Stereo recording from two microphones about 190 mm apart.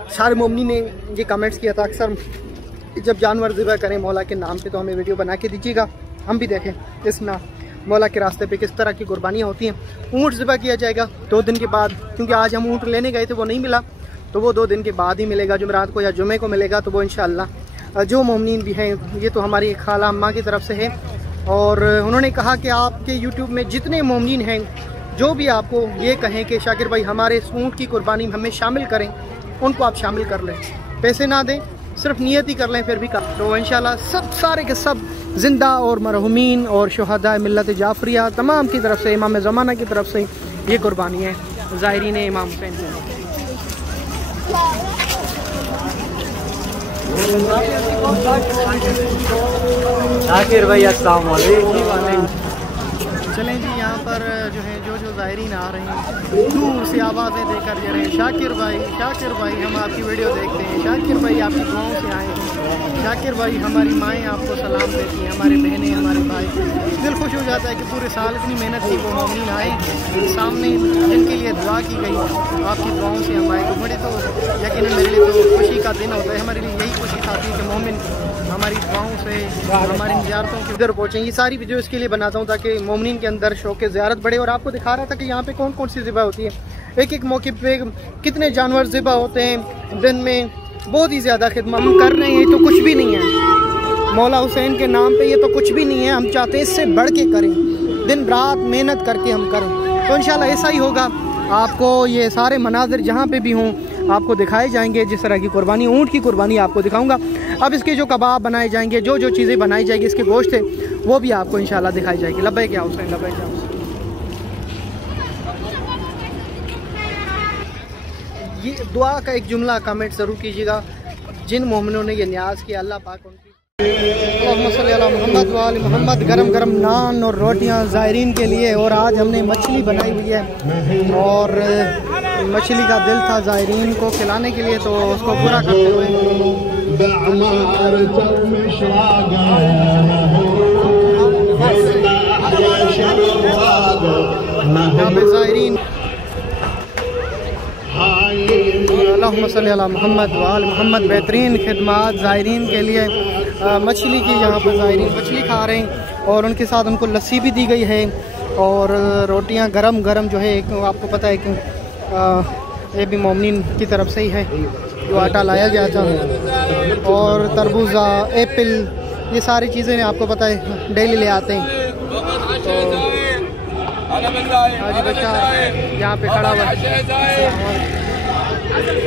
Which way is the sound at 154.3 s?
20° right (ahead or behind).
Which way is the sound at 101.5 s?
25° right (ahead or behind).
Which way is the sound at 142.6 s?
45° right (ahead or behind).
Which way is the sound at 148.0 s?
45° right (ahead or behind).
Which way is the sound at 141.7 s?
75° right (ahead or behind).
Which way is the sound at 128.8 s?
10° right (ahead or behind).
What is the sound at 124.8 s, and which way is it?
A man's voice, 5° right (ahead or behind).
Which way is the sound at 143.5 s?
30° right (ahead or behind).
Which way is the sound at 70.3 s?
Centre (ahead or behind).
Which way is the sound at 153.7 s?
35° right (ahead or behind).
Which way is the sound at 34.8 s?
20° right (ahead or behind).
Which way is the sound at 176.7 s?
50° right (ahead or behind).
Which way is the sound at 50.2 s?
Centre (ahead or behind).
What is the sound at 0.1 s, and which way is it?
Speech, 10° right (ahead or behind).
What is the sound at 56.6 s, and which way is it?
A man's voice, 5° right (ahead or behind).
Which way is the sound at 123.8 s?
60° left (ahead or behind).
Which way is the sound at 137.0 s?
60° right (ahead or behind).